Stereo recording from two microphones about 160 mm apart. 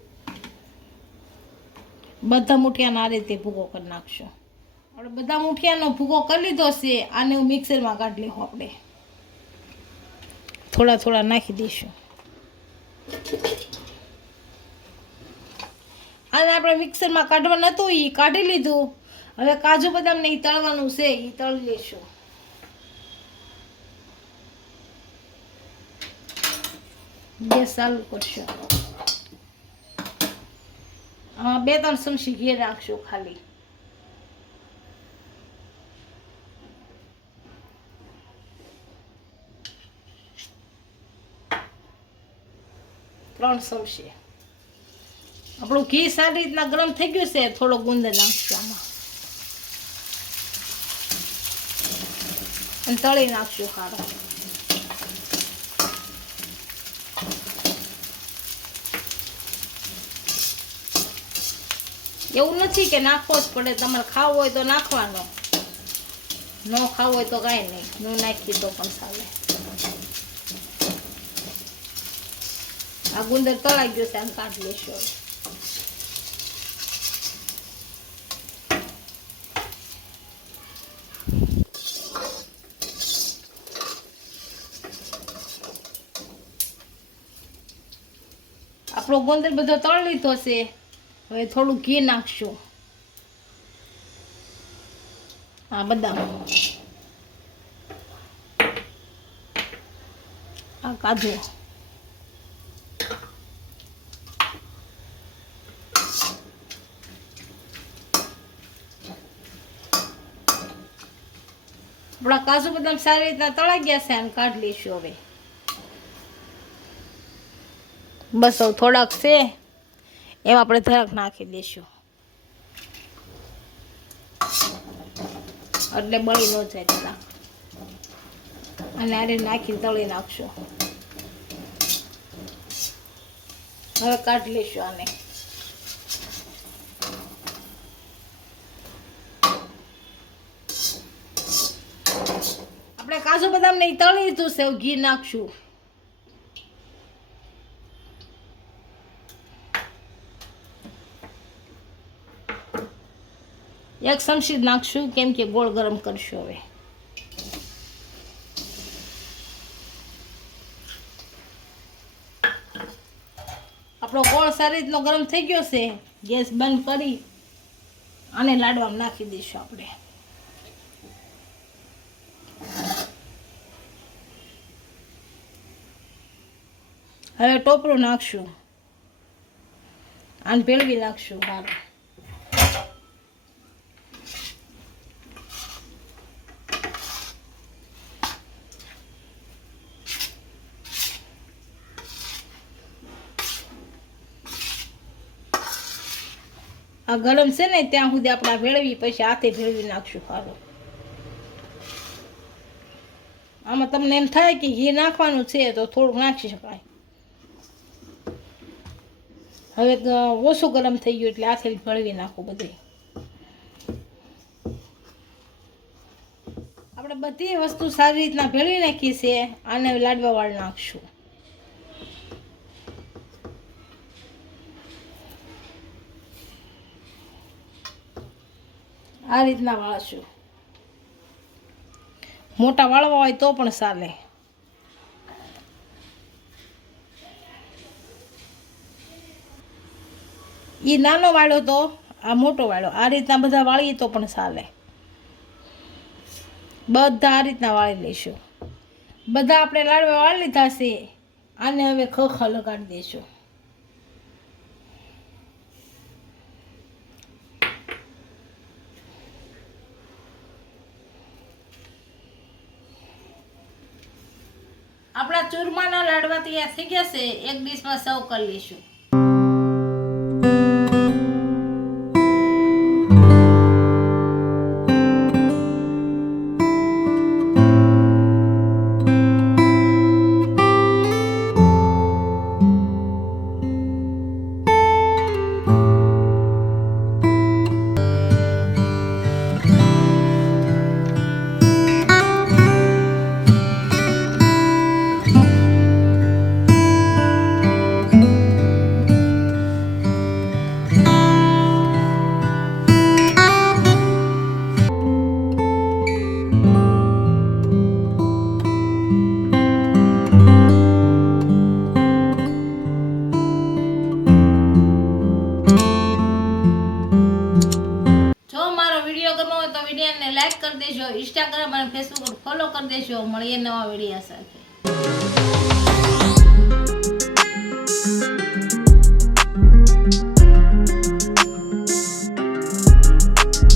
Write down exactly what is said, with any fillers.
બધા મૂઠિયાનો આ રીતે ભૂકો કરી નાખશો. આપણે બધા મૂઠિયાનો ભૂકો કરી લીધો છે. આને હું મિક્સરમાં કાઢી લઉં. આપણે થોડા થોડા નાખી દઈશું. આને આપણે મિક્સરમાં કાઢવા નહોતું, એ કાઢી લીધું. હવે કાજુ બદામને એ તળવાનું છે, એ તળી લઈશું. ગેસ ચાલુ કરશો. આમાં બે ત્રણ ચમચી ઘી નાખશો ખાલી. ત્રણ ચમચી. આપણું ઘી સારી રીતના ગરમ થઈ ગયું છે. થોડો ગુંદર નાખશું આમાં અને તળી નાખશું ખારો. એવું નથી કે નાખવો જ પડે, તમારે ખાવું હોય તો નાખવાનો, ન ખાવું હોય તો કાંઈ નહીં, ન નાખી તો પણ ચાલે. આ ગુંદર તળાઈ ગયો છે, આમ કાઢી લેશો. આપણો ગુંદર બધો તળી લીધો છે. હવે થોડું ઘી નાખશું. આ બદામ, આ કાજુ, આપણા કાજુ બદામ સારી રીતના તળાઈ ગયા છે. આમ કાઢી લઈશું. હવે બસ હવે થોડાક છે એમાં આપણે ધરક નાખી દઈશું એટલે બળી ન જાય જરા. અને આરે નાખી તળી નાખશું. હવે કાઢી લઈશું આને. આપણે કાજુ બદામ ને તળી લીધું છે. ઘી નાખશું. એક ચમચી નાખશું કેમ કે ગોળ ગરમ કરશું. હવે આપણો ગોળ સારી રીતનો ગરમ થઈ ગયો છે. ગેસ બંધ કરી આને લાડવામાં નાખી દઈશું આપણે. હવે ટોપરું નાખશું. આને ભેળવી નાખશું. હારું આ ગરમ છે ને ત્યાં સુધી આપણે ભેળવી પછી હાથે ભેળવી નાખશું. હાલો આમાં તમને એમ થાય કે ઘી નાખવાનું છે તો થોડુંક નાખી શકાય. હવે ઓછું ગરમ થઈ ગયું એટલે હાથે ભેળવી નાખું બધી. આપણે બધી વસ્તુ સારી રીતના ભેળવી નાખી છે. આને લાડવા વાળ નાખશું. આ રીતના વાળશું. મોટા વાળવા હોય તો પણ ચાલે. એ નાનો વાળો તો આ મોટો વાળો. આ રીતના બધા વાળીએ તો પણ ચાલે. બધા આ રીતના વાળી લઈશું. બધા આપણે લાડવા વાળી લીધા છે. આને હવે ખખા લગાડી દઈશું. આપણા ચૂરમાના લાડવા તૈયાર થઈ ગયા છે. એક ડીશમાં સર્વ કરી લઈશું. લાઈક કરી દેજો. ઇન્સ્ટાગ્રામ અને ફેસબુક પર ફોલો કરી દેજો. મળીએ નવા વિડીયો સાથે.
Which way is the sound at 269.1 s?
Centre (ahead or behind).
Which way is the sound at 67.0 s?
55° left (ahead or behind).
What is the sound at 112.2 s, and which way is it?
A woman's voice, 60° left (ahead or behind).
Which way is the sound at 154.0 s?
50° left (ahead or behind).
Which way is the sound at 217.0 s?
65° left (ahead or behind).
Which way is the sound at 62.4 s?
60° left (ahead or behind).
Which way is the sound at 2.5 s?
55° left (ahead or behind).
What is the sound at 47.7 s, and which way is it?
Speech, 50° left (ahead or behind).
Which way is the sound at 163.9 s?
65° left (ahead or behind).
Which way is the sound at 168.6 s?
40° left (ahead or behind).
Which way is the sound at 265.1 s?
Centre (ahead or behind).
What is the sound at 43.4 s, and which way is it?
Speech, 60° left (ahead or behind).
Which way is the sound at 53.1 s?
60° left (ahead or behind).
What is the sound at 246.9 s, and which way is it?
A woman's voice, 50° left (ahead or behind).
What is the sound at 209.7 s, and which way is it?
A woman's voice, 70° left (ahead or behind).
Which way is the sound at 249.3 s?
65° left (ahead or behind).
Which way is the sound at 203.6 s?
80° left.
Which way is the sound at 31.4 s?
65° left (ahead or behind).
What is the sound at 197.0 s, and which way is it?
A woman's voice, 60° left (ahead or behind).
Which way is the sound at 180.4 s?
75° left (ahead or behind).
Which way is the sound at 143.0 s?
60° left (ahead or behind).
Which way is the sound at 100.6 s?
40° left (ahead or behind).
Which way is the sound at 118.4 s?
10° left (ahead or behind).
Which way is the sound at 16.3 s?
45° left (ahead or behind).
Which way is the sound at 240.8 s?
55° left (ahead or behind).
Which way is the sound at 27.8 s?
65° left (ahead or behind).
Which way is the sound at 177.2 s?
60° left (ahead or behind).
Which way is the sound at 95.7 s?
50° left (ahead or behind).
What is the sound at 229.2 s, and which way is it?
Speech, 60° left (ahead or behind).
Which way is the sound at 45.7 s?
55° left (ahead or behind).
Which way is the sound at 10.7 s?
60° left (ahead or behind).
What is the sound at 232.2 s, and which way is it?
Speech, 55° left (ahead or behind).